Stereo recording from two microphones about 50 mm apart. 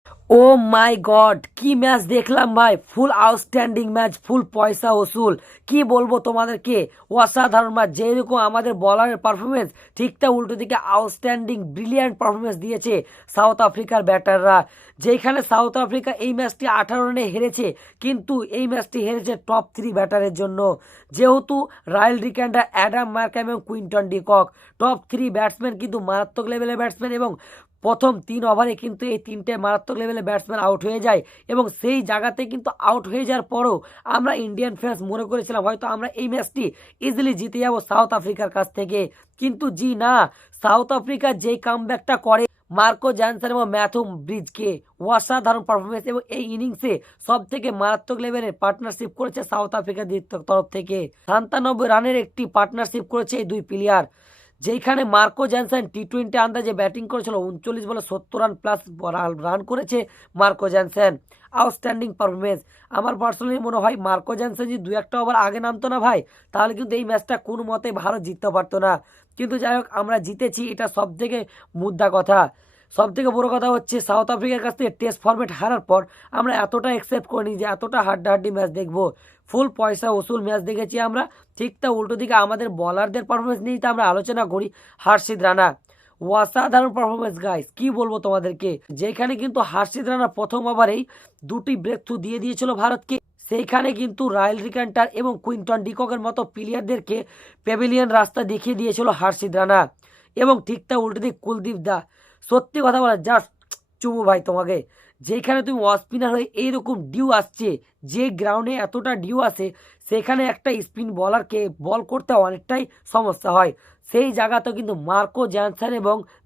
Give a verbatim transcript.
ও মাই god, কি match দেখলাম ভাই! ফুল আউটস্ট্যান্ডিং ম্যাচ, ফুল পয়সা ওসুল। কি বলবো তোমাদেরকে, অসাধারণ ম্যাচ। যেরকম আমাদের বলারের পারফরমেন্স, ঠিকটা উল্টো দিকে আউটস্ট্যান্ডিং ব্রিলিয়ান্ট পারফরমেন্স দিয়েছে সাউথ আফ্রিকার ব্যাটাররা। যেখানে সাউথ আফ্রিকা এই ম্যাচটি আঠারো রানে হেরেছে, কিন্তু এই ম্যাচটি হেরেছে টপ থ্রি ব্যাটারের জন্য। যেহেতু রায়েল রিক্যান্ডার, অ্যাডাম মার্কাম এবং Quinton de Kock top three batsman, কিন্তু মারাত্মক লেভেলের ব্যাটসম্যান, এবং প্রথম তিন ওভারে কিন্তু এই তিনটে মারাত্মক লেভেলের ব্যাটসম্যান আউট হয়ে যায়। এবং সেই জায়গাতে কিন্তু আউট হয়ে যাওয়ার পরও আমরা ইন্ডিয়ান ফ্যান্স মনে করেছিলাম হয়তো আমরা এই ম্যাচটি ইজিলি জিতে যাব সাউথ আফ্রিকার কাছ থেকে, কিন্তু জি না, সাউথ আফ্রিকা যেই কামব্যাকটা করে মার্কো জনসন এবং ম্যাথু ব্রিজকে, অসাধারণ পারফরমেন্স। এবং এই ইনিংসে সব থেকে মারাত্মক লেভেলের পার্টনারশিপ করেছে সাউথ আফ্রিকার তরফ থেকে। সাতানব্বই রানের একটি পার্টনারশিপ করেছে এই দুই প্লেয়ার। যেখানে মার্কো জনসন টি টোয়েন্টি আন্দাজে ব্যাটিং করেছিল, উনচল্লিশ বলে সত্তর রান প্লাস রান করেছে মার্কো জনসন। Outstanding performance. আমার পার্সোনালি মনে হয় মার্কো জনসন যদি দু একটা ওভার আগে নামতো না ভাই, তাহলে কিন্তু এই ম্যাচটা কোনো মতে ভারত জিততে পারতো না। কিন্তু যাই হোক, আমরা জিতেছি, এটা সব থেকে মুদ্রা কথা। সব থেকে বড়ো কথা হচ্ছে সাউথ আফ্রিকার কাছ থেকে টেস্ট ফরম্যাট হারার পর আমরা এতটা অ্যাকসেপ্ট করিনি যে এতটা হাড্ডাহাড্ডি ম্যাচ দেখবো। ফুল পয়সা ওসুল ম্যাচ দেখেছি আমরা। ঠিক তা উল্টো দিকে আমাদের বলারদের পারফরমেন্স নিয়ে আমরা আলোচনা করি। হর্ষিত রানা, অসাধারণ পারফরমেন্স গাইস, কি বলবো তোমাদেরকে। যেখানে কিন্তু হর্ষিত রানা প্রথম ওভারেই দুটি ব্রেক থ্রু দিয়ে দিয়েছিল ভারতকে। সেইখানে কিন্তু রায়েল রিক্যান্ডার এবং কুইন্টন ডি ককের মতো প্লেয়ারদেরকে প্যাভিলিয়ন রাস্তা দেখিয়ে দিয়েছিল হর্ষিত রানা। এবং ঠিক তা উল্টো দিকে কুলদীপ দা, সত্যি কথা বলা, জাস্ট চুমু ভাই তোমাকে। যেখানে তুমি অস্পিনার হয়ে এইরকম ডিউ আসছে, যে গ্রাউন্ডে এতটা ডিউ আসে, সেখানে একটা স্পিন বলারকে বল করতে অনেকটাই সমস্যা হয়। সেই জায়গাতেও কিন্তু মার্কো জনসন এবং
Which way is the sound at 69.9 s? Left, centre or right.
Left.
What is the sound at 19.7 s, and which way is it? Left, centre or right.
Speech, left.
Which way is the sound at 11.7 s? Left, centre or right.
Left.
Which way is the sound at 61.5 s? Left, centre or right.
Left.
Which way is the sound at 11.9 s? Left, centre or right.
Left.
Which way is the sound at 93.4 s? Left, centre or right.
Left.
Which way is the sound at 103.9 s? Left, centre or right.
Left.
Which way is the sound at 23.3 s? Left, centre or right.
Left.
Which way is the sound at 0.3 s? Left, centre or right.
Left.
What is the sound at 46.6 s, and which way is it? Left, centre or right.
Speech, left.